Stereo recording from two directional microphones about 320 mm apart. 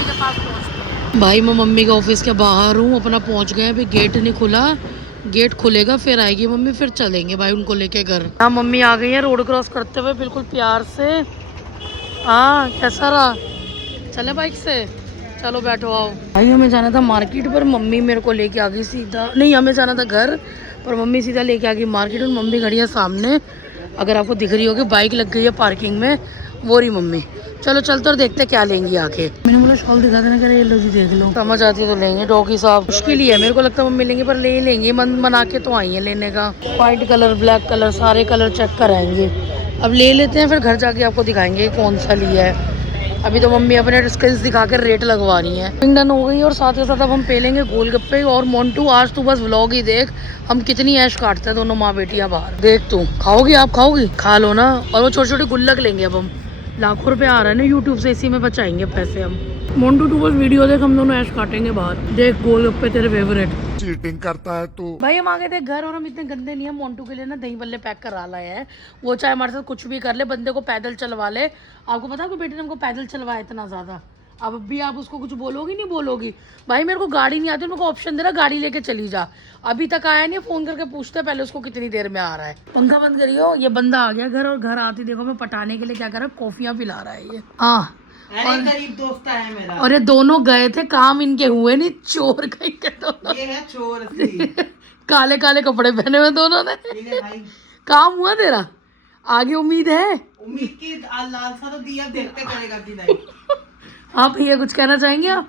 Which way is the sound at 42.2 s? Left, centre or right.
Centre.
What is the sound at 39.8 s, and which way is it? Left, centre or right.
Speech, centre.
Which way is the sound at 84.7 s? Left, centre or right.
Centre.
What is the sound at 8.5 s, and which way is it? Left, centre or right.
Speech, centre.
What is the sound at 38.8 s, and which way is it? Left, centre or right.
Speech, centre.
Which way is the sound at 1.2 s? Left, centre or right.
Right.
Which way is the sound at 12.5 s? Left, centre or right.
Centre.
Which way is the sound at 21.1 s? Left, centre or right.
Centre.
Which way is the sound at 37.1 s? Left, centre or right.
Centre.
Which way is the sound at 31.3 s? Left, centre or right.
Centre.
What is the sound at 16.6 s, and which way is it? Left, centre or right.
Speech, left.